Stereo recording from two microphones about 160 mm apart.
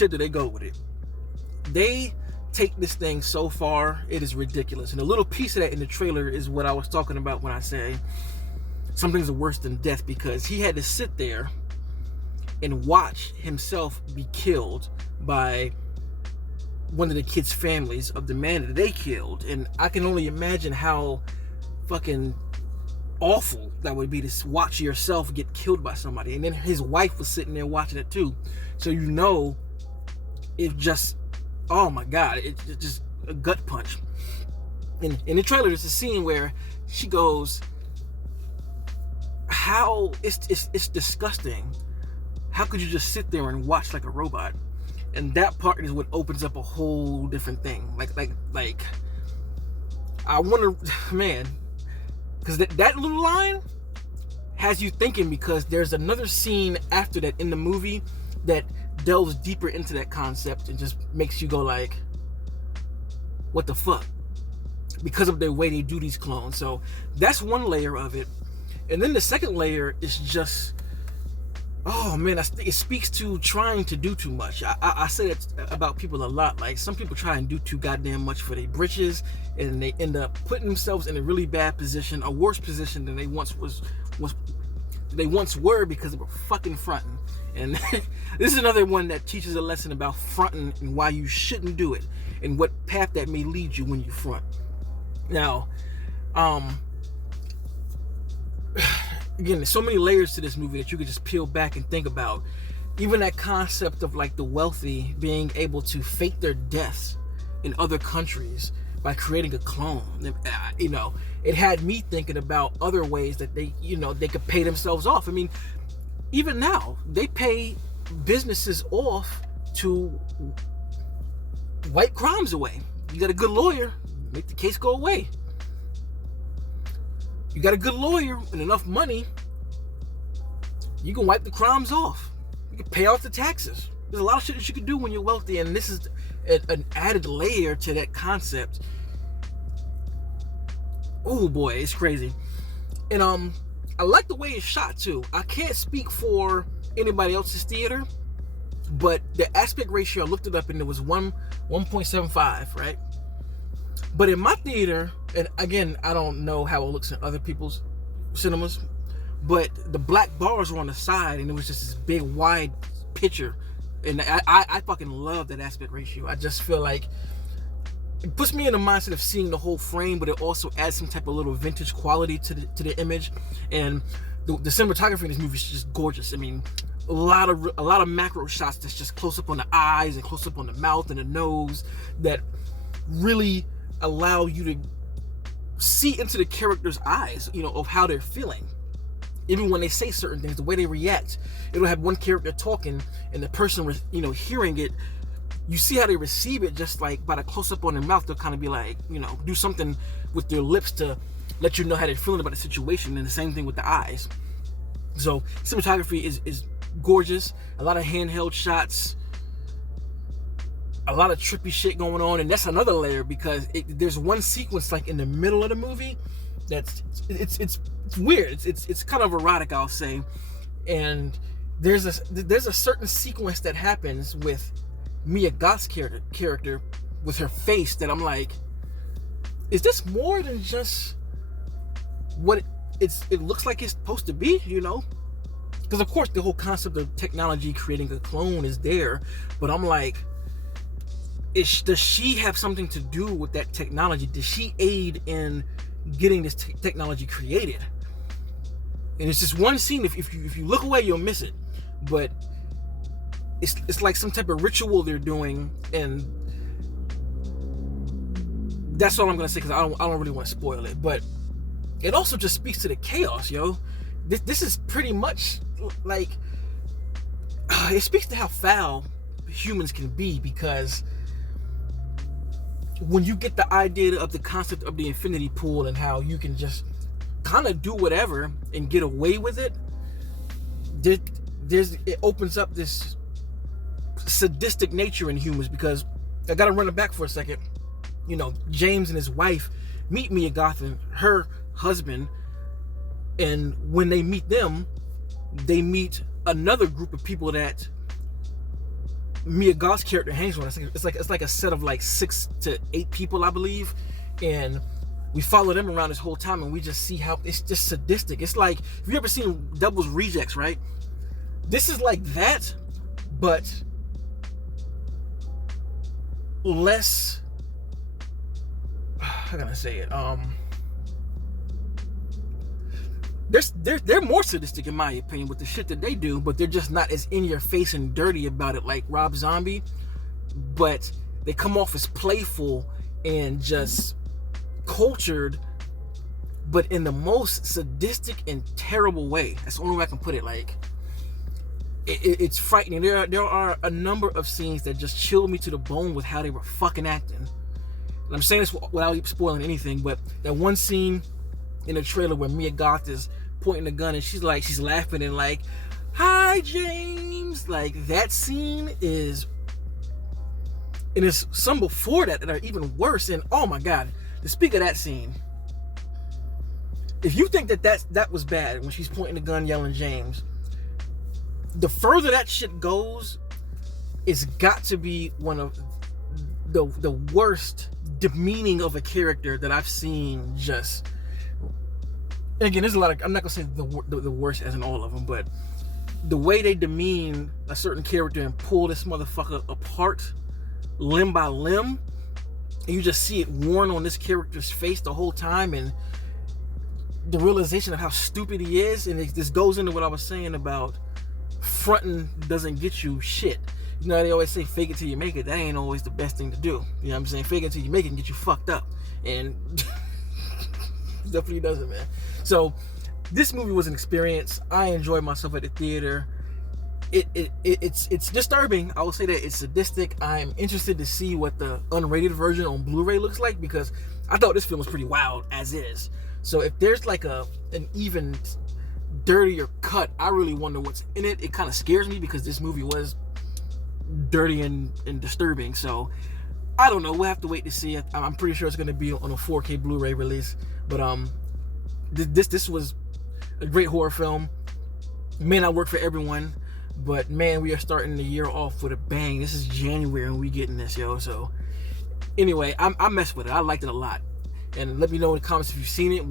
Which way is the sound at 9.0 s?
15° right (ahead or behind).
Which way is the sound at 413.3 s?
20° right (ahead or behind).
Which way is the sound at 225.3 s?
20° right (ahead or behind).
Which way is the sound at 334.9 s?
20° right (ahead or behind).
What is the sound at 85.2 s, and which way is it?
A man's voice, 20° right (ahead or behind).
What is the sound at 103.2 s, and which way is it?
Speech, 25° right (ahead or behind).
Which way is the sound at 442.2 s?
20° right (ahead or behind).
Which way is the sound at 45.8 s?
15° right (ahead or behind).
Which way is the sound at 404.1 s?
25° right (ahead or behind).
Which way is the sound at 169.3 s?
20° right (ahead or behind).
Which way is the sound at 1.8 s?
15° right (ahead or behind).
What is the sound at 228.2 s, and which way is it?
Speech, 20° right (ahead or behind).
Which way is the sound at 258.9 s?
15° right (ahead or behind).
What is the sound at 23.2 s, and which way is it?
Speech, 15° right (ahead or behind).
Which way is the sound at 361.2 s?
20° right (ahead or behind).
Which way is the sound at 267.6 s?
20° right (ahead or behind).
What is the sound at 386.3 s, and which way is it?
Speech, 15° right (ahead or behind).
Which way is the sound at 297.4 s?
20° right (ahead or behind).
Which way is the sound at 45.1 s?
20° right (ahead or behind).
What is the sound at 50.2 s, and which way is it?
Speech, 20° right (ahead or behind).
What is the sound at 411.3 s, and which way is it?
Speech, 25° right (ahead or behind).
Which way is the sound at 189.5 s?
25° right (ahead or behind).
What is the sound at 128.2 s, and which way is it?
Speech, 15° right (ahead or behind).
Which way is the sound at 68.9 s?
20° right (ahead or behind).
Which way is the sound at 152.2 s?
25° right (ahead or behind).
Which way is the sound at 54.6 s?
20° right (ahead or behind).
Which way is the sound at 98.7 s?
25° right (ahead or behind).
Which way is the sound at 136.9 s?
20° right (ahead or behind).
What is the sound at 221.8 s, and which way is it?
Speech, 25° right (ahead or behind).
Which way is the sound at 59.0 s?
20° right (ahead or behind).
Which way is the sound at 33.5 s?
15° right (ahead or behind).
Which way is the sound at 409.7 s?
Centre (ahead or behind).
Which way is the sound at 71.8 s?
15° right (ahead or behind).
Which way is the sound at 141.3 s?
20° right (ahead or behind).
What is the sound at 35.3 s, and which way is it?
Speech, 20° right (ahead or behind).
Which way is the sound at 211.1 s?
20° right (ahead or behind).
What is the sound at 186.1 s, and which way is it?
Speech, 20° right (ahead or behind).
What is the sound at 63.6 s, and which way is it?
Speech, 20° right (ahead or behind).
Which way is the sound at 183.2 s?
25° right (ahead or behind).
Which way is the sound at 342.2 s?
20° right (ahead or behind).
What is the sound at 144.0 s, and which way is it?
Speech, 20° right (ahead or behind).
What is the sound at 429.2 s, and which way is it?
Speech, 25° right (ahead or behind).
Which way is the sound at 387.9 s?
15° right (ahead or behind).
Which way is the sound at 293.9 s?
25° right (ahead or behind).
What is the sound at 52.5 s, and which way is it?
Speech, 20° right (ahead or behind).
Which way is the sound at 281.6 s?
20° right (ahead or behind).